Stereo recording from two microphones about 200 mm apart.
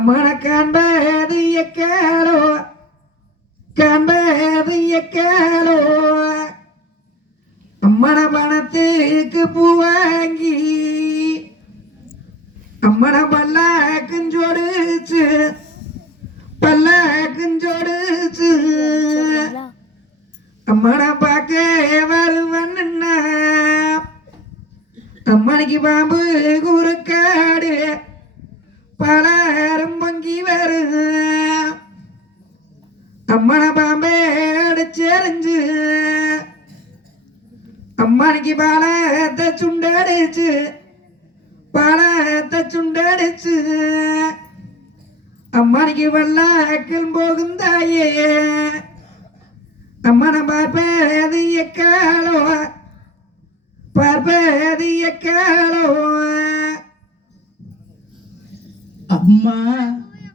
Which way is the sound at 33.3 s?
55° left (ahead or behind).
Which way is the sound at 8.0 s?
55° left (ahead or behind).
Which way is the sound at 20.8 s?
60° left (ahead or behind).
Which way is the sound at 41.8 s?
55° left (ahead or behind).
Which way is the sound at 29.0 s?
55° left (ahead or behind).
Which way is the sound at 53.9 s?
60° left (ahead or behind).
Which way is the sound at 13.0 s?
55° left (ahead or behind).